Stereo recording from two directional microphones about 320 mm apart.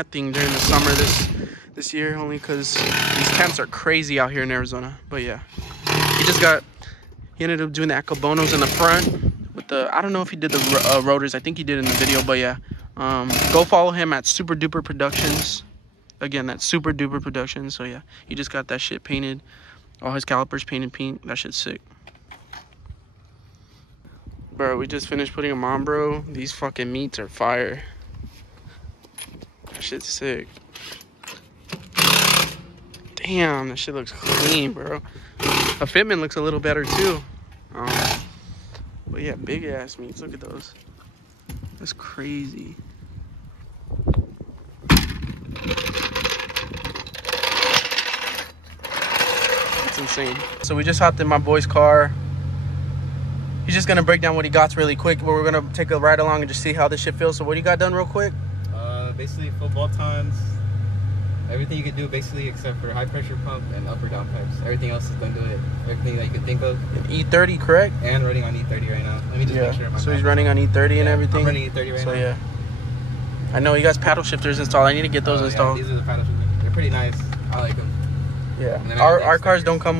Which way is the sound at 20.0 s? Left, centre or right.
Centre.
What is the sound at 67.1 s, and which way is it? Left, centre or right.
Speech, centre.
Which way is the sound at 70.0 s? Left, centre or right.
Centre.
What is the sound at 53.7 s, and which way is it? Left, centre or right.
Speech, centre.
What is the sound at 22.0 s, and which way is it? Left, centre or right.
Clip-clop, left.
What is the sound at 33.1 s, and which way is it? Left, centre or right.
Speech, centre.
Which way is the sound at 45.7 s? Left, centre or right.
Left.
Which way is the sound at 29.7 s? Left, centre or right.
Centre.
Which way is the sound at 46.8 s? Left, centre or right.
Centre.